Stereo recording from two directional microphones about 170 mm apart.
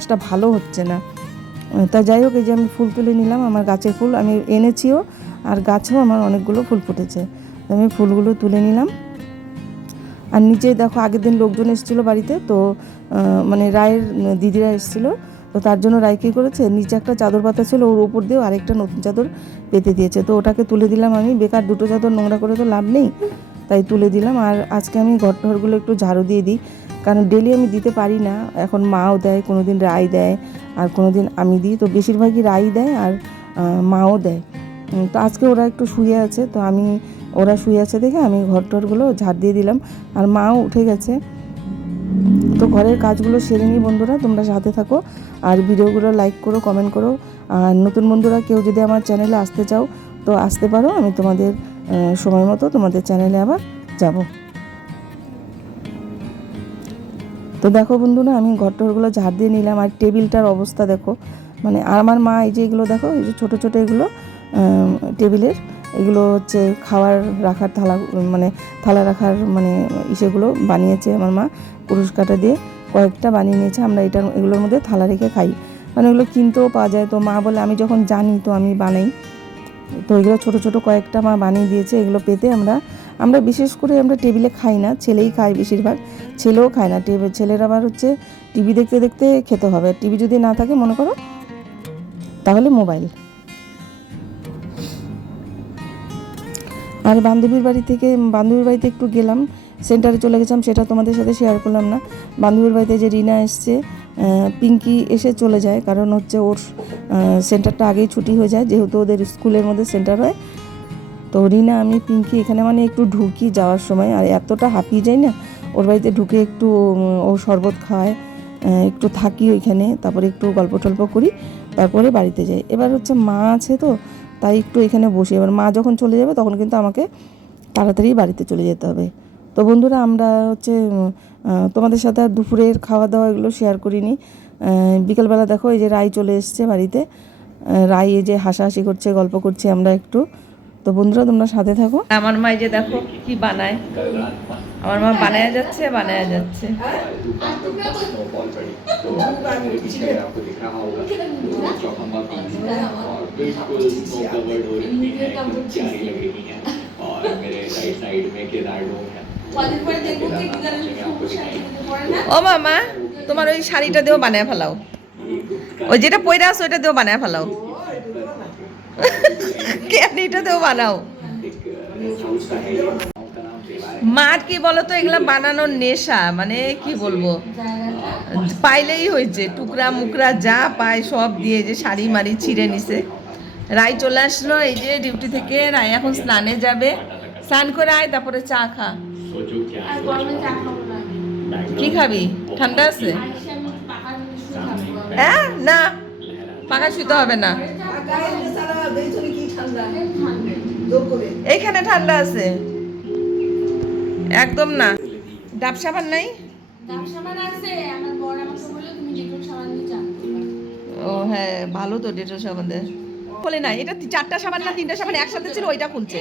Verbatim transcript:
গাছটা ভালো হচ্ছে না। তা যাই হোক, এই যে আমি ফুল তুলে নিলাম, আমার গাছের ফুল আমি এনেছিও, আর গাছেও আমার অনেকগুলো ফুল ফুটেছে। আমি ফুলগুলো তুলে নিলাম। আর নিচে দেখো আগের দিন লোকজন এসেছিলো বাড়িতে, তো মানে রায়ের দিদিরা এসেছিলো, তো তার জন্য রায় কী করেছে, নিচে একটা চাদর পাতা ছিল, ওর উপর দিয়েও আরেকটা নতুন চাদর পেতে দিয়েছে। তো ওটাকে তুলে দিলাম আমি, বেকার দুটো চাদর নোংরা করে তো লাভ নেই, তাই তুলে দিলাম। আর আজকে আমি ঘর টরগুলো একটু ঝাড়ু দিয়ে দিই, কারণ ডেলি আমি দিতে পারি না। এখন মাও দেয়, কোনো দিন রায় দেয়, আর কোনো দিন আমি দিই, তো বেশিরভাগই রায় দেয় আর মাও দেয়। তো আজকে ওরা একটু শুয়ে আছে, তো আমি ওরা শুয়ে আছে দেখে আমি ঘর টরগুলো ঝাড় দিয়ে দিলাম, আর মাও উঠে গেছে। তো ঘরের কাজগুলো সেরে নিই বন্ধুরা, তোমরা সাথে থাকো আর ভিডিওগুলো লাইক করো, কমেন্ট করো। আর নতুন বন্ধুরা কেউ যদি আমার চ্যানেলে আসতে চাও তো আসতে পারো, আমি তোমাদের সময় মতো তোমাদের চ্যানেলে আবার যাব। তো দেখো বন্ধুরা, আমি ঘর টরগুলো ঝাড় দিয়ে নিলাম। আর টেবিলটার অবস্থা দেখো, মানে আমার মা এই যে এগুলো দেখো, এই যে ছোটো ছোটো এগুলো টেবিলের, এগুলো হচ্ছে খাবার রাখার থালা, মানে থালা রাখার মানে ইসেগুলো বানিয়েছে আমার মা, কুরুশ কাটা দিয়ে কয়েকটা বানিয়ে নিয়েছে। আমরা এটা এগুলোর মধ্যে থালা রেখে খাই, কারণ এগুলো কিনতেও পাওয়া যায়। তো মা বলে আমি যখন জানি তো আমি বানাই, তো এগুলো ছোটো ছোটো কয়েকটা মা বানিয়ে দিয়েছে। এগুলো পেতে আমরা আমরা বিশেষ করে আমরা টেবিলে খাই না, ছেলেই খায় বেশিরভাগ, ছেলেও খায় না। টেবিল ছেলের আবার হচ্ছে টিভি দেখতে দেখতে খেতে হবে, টিভি যদি না থাকে মনে করো তাহলে মোবাইল। আর বান্ধবীর বাড়ি থেকে বান্ধবীর বাড়িতে একটু গেলাম, সেন্টারে চলে গেছিলাম, সেটা তোমাদের সাথে শেয়ার করলাম না। বান্ধবীর বাড়িতে যে রিনা এসছে, পিঙ্কি এসে চলে যায়, কারণ হচ্ছে ওর সেন্টারটা আগেই ছুটি হয়ে যায়, যেহেতু ওদের স্কুলের মধ্যে সেন্টার হয়। তো রিনা আমি পিঙ্কি এখানে মানে একটু ঢুকি যাওয়ার সময়, আর এতটা হাঁপিয়ে যাই না, ওর বাড়িতে ঢুকে একটু ও শরবত খাওয়ায়, একটু থাকি ওইখানে, তারপরে একটু গল্প টল্প করি, তারপরে বাড়িতে যাই। এবার হচ্ছে মা আছে তো তাই একটু এখানে বসি, এবার মা যখন চলে যাবে তখন কিন্তু আমাকে তাড়াতাড়ি বাড়িতে চলে যেতে হবে। তো বন্ধুরা, আমরা হচ্ছে তোমাদের সাথে দুপুরের খাওয়া দাওয়া এগুলো শেয়ার করিনি। বিকেলবেলা দেখো এই যে রায় চলে এসছে বাড়িতে, রায় এই যে হাসাহাসি করছে, গল্প করছে আমরা একটু। তো বন্ধুরা তোমরা সাথে থাকো। আমার মা যে দেখো কি বানায়, আমার মা বানায়া যাচ্ছে বানায়া যাচ্ছে ও মামা, তোমার ওই শাড়িটা দিয়েও বানায় ফেলাও, ওই যেটা পয়রা আছে ওইটা দিয়েও বানায় ফেলাও, এটাতেও বানাও। মার কি বলতো, এগুলা বানানোর নেশা, মানে কি বলবো, পাইলেই হয়েছে, টুকরা মুকরা যা পায় সব দিয়ে যে শাড়ি মারি ছিঁড়ে নিছে। রায় চলে আসলো এই যে ডিউটি থেকে, রায় এখন স্নানে যাবে, স্নান করে আয় তারপরে চা খা। কি খাবি, ঠান্ডা আছে? হ্যাঁ না, পাকা শুতে হবে না, এইখানে ঠান্ডা আছে একদম না। ডাব সাবান নাই? ও হ্যাঁ, ভালো তো ডেটল সাবান দেয়। বলে না, এটা চারটা সাবান না তিনটা সাবান একসাথে ছিল, ওইটা খুলছে।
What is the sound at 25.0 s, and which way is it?
Speech, centre (ahead or behind).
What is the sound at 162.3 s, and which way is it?
A woman's voice, 10° left (ahead or behind).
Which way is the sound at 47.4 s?
20° right (ahead or behind).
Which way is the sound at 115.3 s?
Centre (ahead or behind).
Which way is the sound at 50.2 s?
15° right (ahead or behind).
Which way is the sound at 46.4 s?
Centre (ahead or behind).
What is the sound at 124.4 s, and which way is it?
A woman's voice, 20° right (ahead or behind).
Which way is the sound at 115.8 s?
20° right (ahead or behind).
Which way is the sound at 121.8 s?
35° right (ahead or behind).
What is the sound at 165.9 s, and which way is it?
A woman's voice, 10° left (ahead or behind).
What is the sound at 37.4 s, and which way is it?
Speech, 10° right (ahead or behind).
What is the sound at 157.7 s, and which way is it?
Speech, 20° left (ahead or behind).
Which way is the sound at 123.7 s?
Centre (ahead or behind).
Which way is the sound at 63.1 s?
15° right (ahead or behind).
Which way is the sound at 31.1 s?
15° right (ahead or behind).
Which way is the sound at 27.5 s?
Centre (ahead or behind).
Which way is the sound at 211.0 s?
5° left (ahead or behind).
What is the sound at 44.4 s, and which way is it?
Speech, 20° right (ahead or behind).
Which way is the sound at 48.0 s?
Centre (ahead or behind).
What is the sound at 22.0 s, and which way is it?
Speech, centre (ahead or behind).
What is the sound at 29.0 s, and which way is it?
Speech, 15° right (ahead or behind).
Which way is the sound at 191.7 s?
30° left (ahead or behind).